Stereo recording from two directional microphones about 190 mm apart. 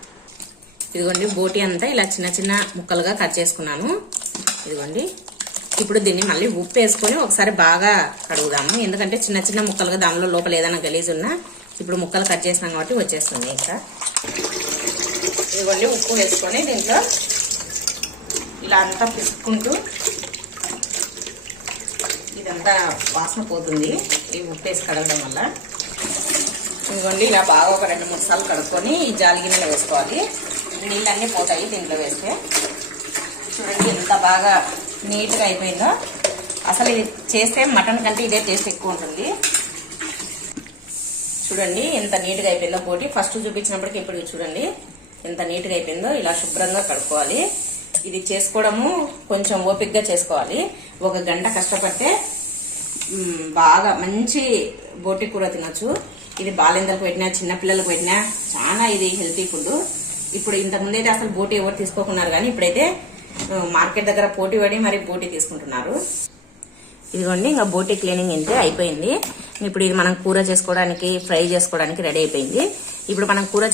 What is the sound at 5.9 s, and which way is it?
Speech, 55° right (ahead or behind).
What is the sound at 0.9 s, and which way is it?
Speech, 55° right (ahead or behind).